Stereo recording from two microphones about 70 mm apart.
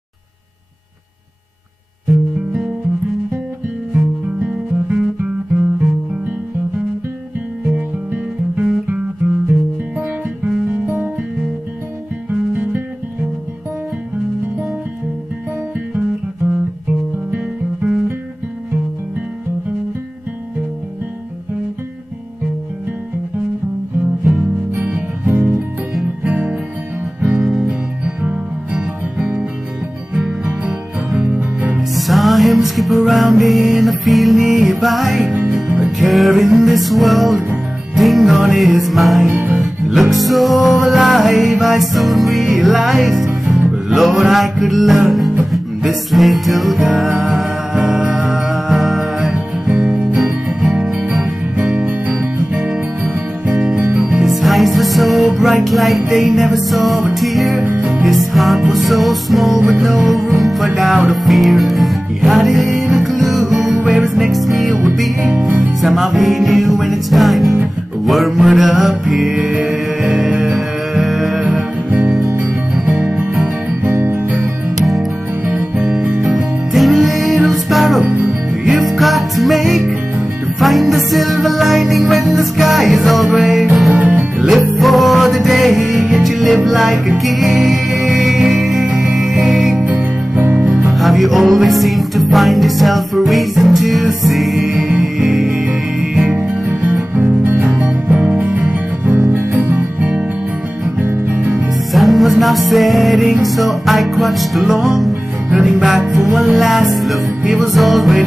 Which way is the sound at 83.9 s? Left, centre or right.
Right.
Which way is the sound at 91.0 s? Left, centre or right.
Centre.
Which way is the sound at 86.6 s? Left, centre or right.
Centre.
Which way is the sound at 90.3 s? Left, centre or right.
Right.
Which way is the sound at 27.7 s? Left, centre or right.
Centre.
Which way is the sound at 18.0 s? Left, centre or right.
Right.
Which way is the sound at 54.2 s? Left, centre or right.
Centre.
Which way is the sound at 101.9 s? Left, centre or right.
Centre.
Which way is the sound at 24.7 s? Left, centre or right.
Right.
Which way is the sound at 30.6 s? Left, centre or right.
Centre.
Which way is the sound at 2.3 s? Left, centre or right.
Centre.